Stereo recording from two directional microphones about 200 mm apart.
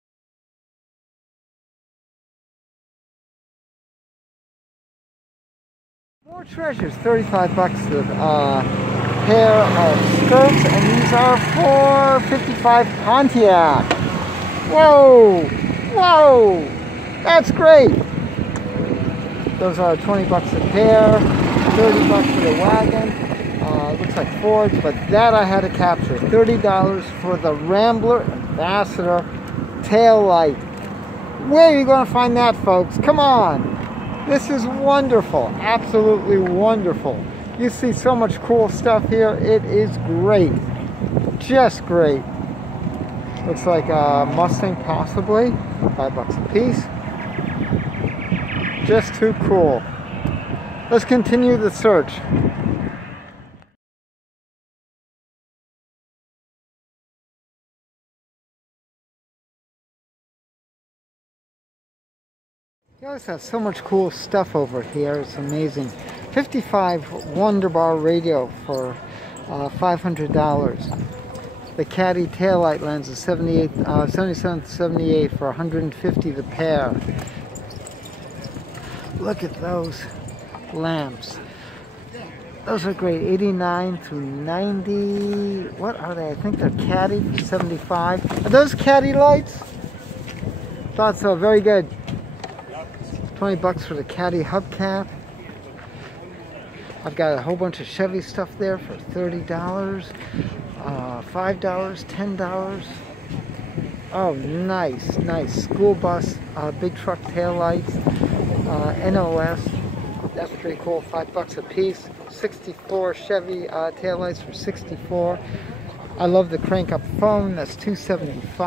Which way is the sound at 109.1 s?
5° left (ahead or behind).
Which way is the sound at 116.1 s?
Centre (ahead or behind).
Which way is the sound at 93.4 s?
Centre (ahead or behind).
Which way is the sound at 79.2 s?
5° left (ahead or behind).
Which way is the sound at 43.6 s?
5° left (ahead or behind).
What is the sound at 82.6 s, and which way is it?
Speech, 5° left (ahead or behind).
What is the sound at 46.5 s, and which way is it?
Speech, 5° left (ahead or behind).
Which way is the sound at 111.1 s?
Centre (ahead or behind).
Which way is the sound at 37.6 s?
5° left (ahead or behind).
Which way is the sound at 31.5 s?
5° left (ahead or behind).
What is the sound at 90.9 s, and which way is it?
Speech, 10° left (ahead or behind).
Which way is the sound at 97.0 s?
Centre (ahead or behind).